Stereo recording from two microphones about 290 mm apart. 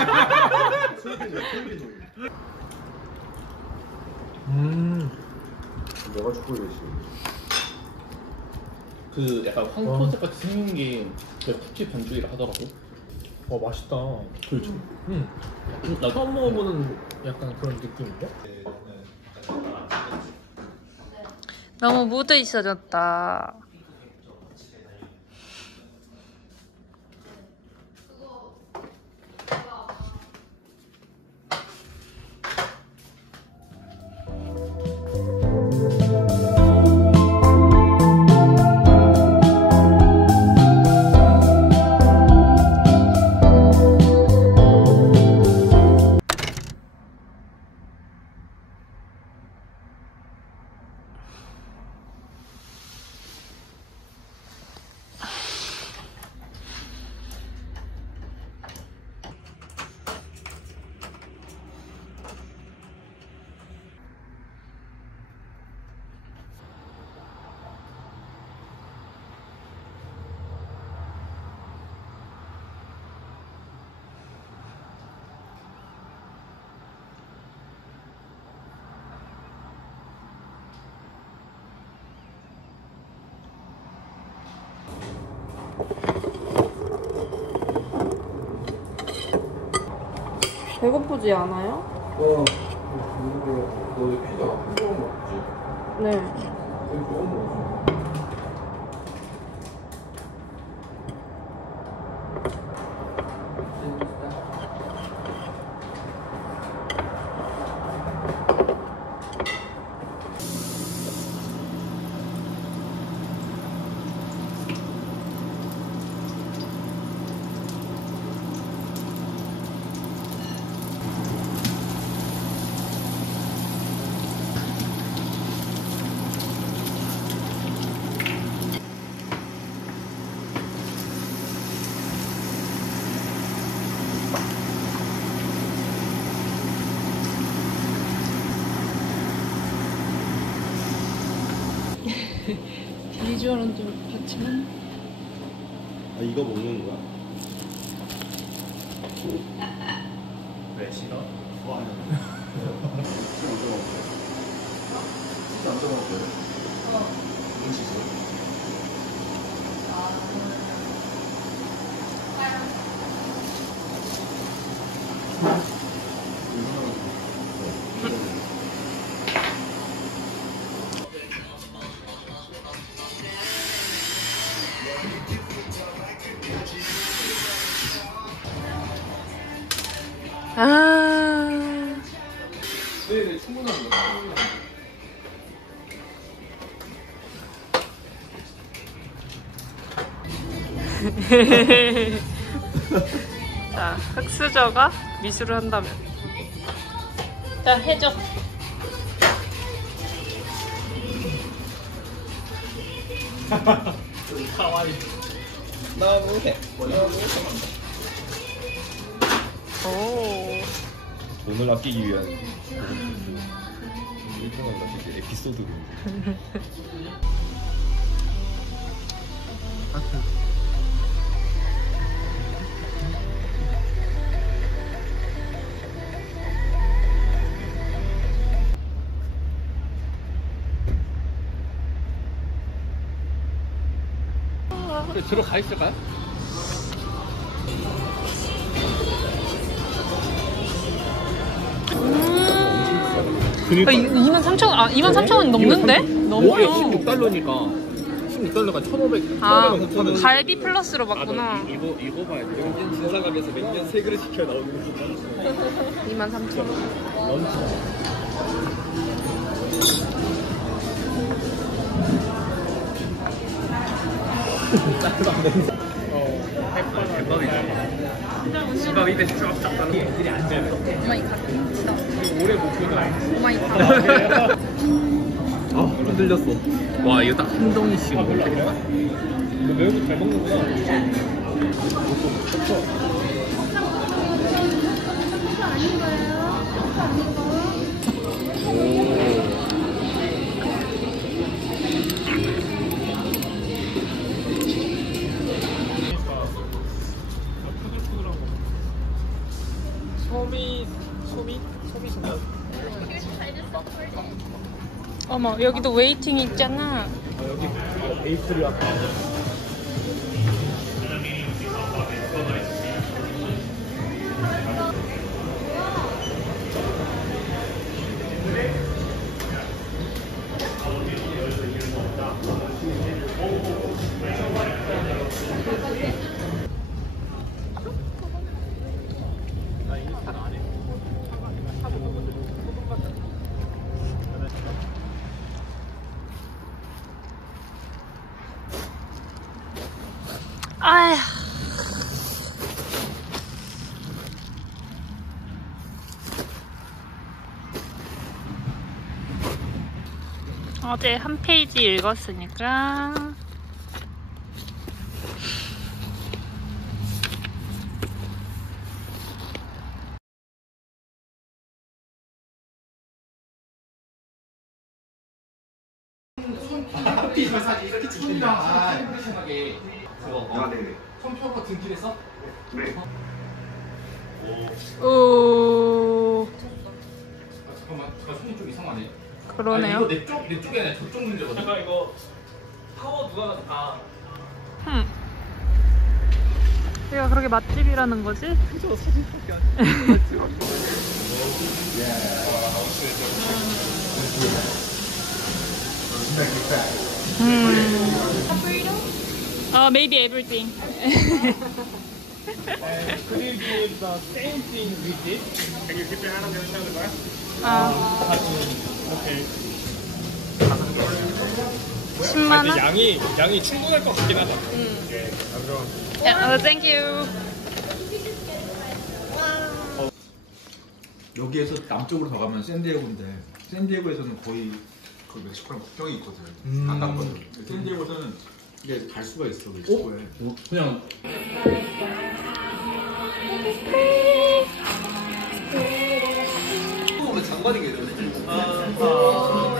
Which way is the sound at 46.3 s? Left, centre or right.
Centre.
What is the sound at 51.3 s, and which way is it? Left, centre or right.
Gasp, centre.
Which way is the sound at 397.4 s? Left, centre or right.
Centre.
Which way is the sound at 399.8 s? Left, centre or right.
Centre.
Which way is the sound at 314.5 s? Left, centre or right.
Centre.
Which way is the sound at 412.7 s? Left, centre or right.
Right.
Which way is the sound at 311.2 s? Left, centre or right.
Centre.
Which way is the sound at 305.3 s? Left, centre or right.
Centre.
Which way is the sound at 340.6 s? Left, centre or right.
Centre.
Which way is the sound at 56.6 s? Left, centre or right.
Centre.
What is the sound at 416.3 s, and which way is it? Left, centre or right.
Speech, centre.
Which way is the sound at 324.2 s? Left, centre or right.
Centre.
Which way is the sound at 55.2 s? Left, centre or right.
Centre.